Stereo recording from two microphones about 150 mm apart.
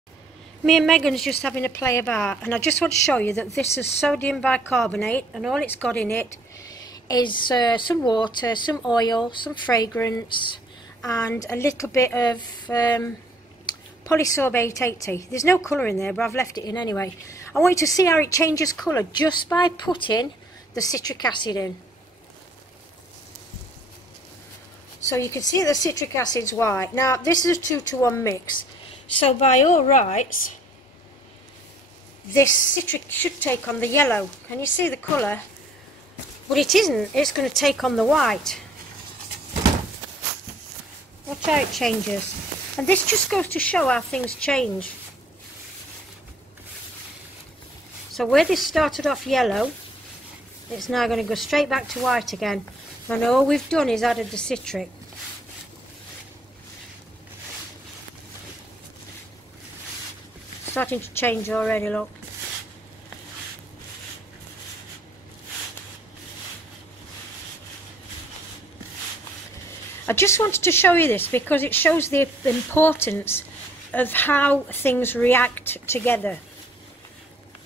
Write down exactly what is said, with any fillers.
Me and Megan's just having a play about, and I just want to show you that this is sodium bicarbonate, and all it's got in it is uh, some water, some oil, some fragrance, and a little bit of um, polysorbate eighty. There's no colour in there, but I've left it in anyway. I want you to see how it changes colour just by putting the citric acid in. So you can see the citric acid's white. Now this is a two to one mix, so by all rights this citric should take on the yellow. Can you see the colour? But it isn't, it's going to take on the white. Watch how it changes. And this just goes to show how things change. So where this started off yellow, it's now going to go straight back to white again. And all we've done is added the citric. Starting to change already, look. I just wanted to show you this because it shows the importance of how things react together.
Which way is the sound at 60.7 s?
15° left (ahead or behind).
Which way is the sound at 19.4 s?
30° left (ahead or behind).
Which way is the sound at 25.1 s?
20° left (ahead or behind).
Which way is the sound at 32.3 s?
10° left (ahead or behind).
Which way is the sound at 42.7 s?
10° left (ahead or behind).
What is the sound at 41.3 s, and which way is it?
Speech, 5° right (ahead or behind).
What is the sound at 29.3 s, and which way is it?
A woman's voice, 50° left (ahead or behind).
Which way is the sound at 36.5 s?
Centre (ahead or behind).